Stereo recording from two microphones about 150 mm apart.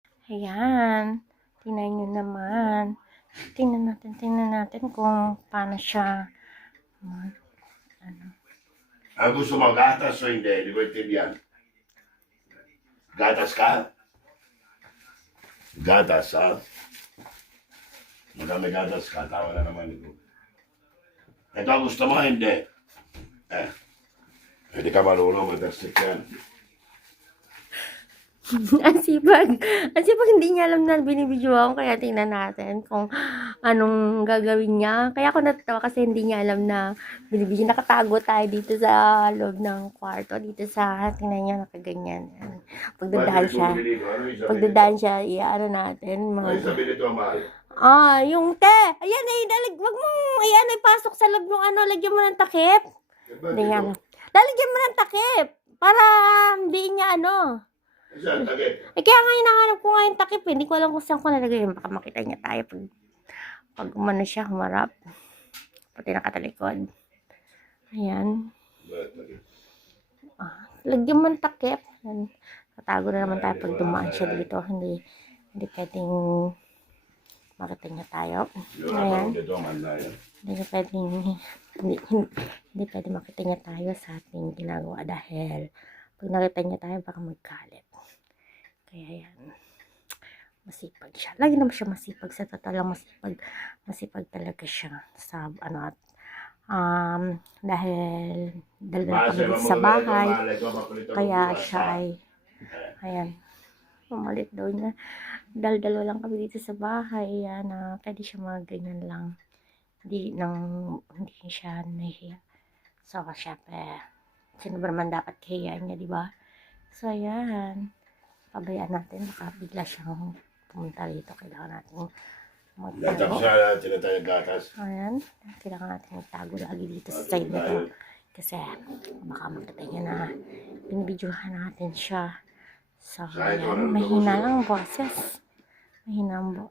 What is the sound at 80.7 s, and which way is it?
Speech, 45° left (ahead or behind).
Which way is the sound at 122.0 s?
30° left (ahead or behind).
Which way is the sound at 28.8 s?
5° left (ahead or behind).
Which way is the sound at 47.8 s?
25° left (ahead or behind).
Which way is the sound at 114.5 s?
5° left (ahead or behind).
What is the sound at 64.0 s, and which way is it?
Speech, 15° left (ahead or behind).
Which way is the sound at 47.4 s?
40° left (ahead or behind).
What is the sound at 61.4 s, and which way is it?
Speech, 10° left (ahead or behind).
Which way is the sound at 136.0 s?
15° left (ahead or behind).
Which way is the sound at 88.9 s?
10° left (ahead or behind).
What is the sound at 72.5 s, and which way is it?
Speech, 15° left (ahead or behind).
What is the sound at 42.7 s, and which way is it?
Speech, 15° left (ahead or behind).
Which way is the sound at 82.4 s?
25° left (ahead or behind).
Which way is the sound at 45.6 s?
30° left (ahead or behind).